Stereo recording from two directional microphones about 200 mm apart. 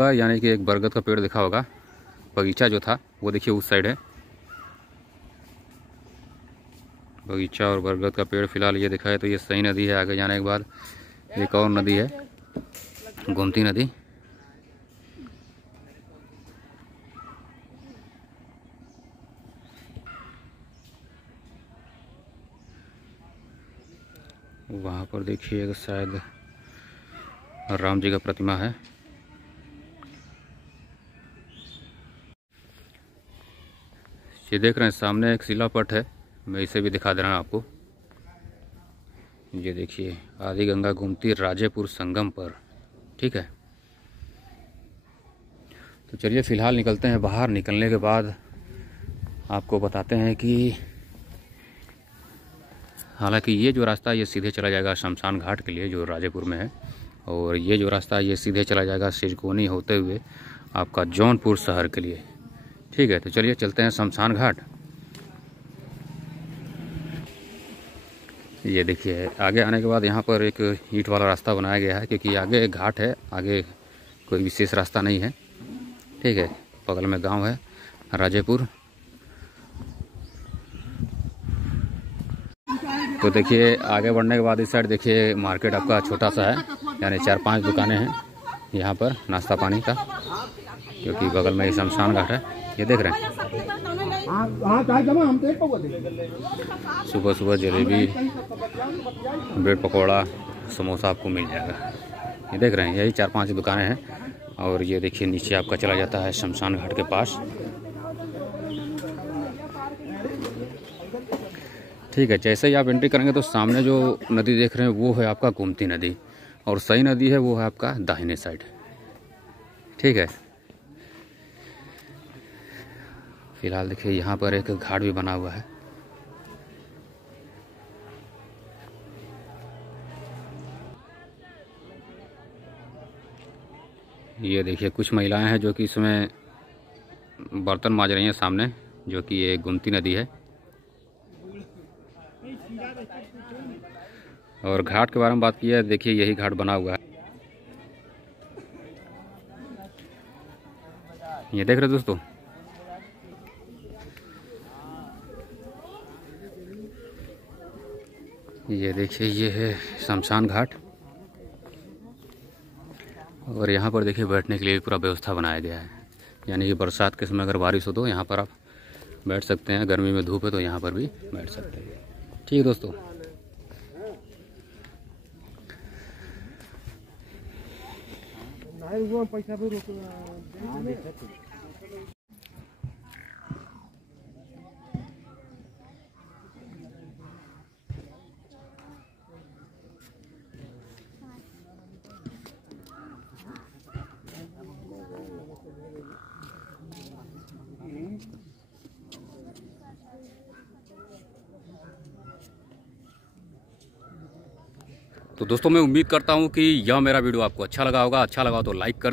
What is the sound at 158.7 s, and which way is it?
Speech, 20° right (ahead or behind).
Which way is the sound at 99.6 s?
15° right (ahead or behind).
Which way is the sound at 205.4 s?
5° right (ahead or behind).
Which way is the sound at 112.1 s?
15° right (ahead or behind).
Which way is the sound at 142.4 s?
40° left (ahead or behind).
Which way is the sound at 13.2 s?
10° right (ahead or behind).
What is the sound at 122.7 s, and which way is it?
Vehicle, 15° right (ahead or behind).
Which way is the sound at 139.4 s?
10° right (ahead or behind).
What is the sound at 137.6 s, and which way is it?
Speech, 5° right (ahead or behind).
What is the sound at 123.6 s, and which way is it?
Speech, 20° right (ahead or behind).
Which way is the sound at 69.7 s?
10° right (ahead or behind).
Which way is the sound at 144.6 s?
5° right (ahead or behind).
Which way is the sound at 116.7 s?
15° right (ahead or behind).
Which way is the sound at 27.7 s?
5° right (ahead or behind).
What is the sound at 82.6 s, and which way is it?
Speech, 10° right (ahead or behind).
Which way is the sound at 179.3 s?
45° right (ahead or behind).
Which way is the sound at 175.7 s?
15° right (ahead or behind).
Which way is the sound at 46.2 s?
20° right (ahead or behind).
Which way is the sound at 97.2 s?
5° right (ahead or behind).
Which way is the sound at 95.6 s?
35° left (ahead or behind).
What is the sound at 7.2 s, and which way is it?
Speech, 5° right (ahead or behind).